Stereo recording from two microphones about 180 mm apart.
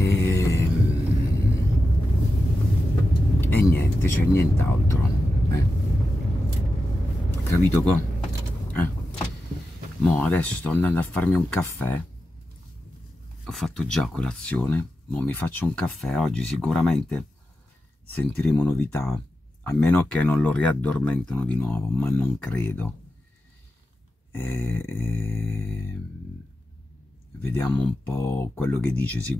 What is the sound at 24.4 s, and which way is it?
Speech, 10° left (ahead or behind).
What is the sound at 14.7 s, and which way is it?
Speech, 10° left (ahead or behind).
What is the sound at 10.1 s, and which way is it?
Speech, 5° left (ahead or behind).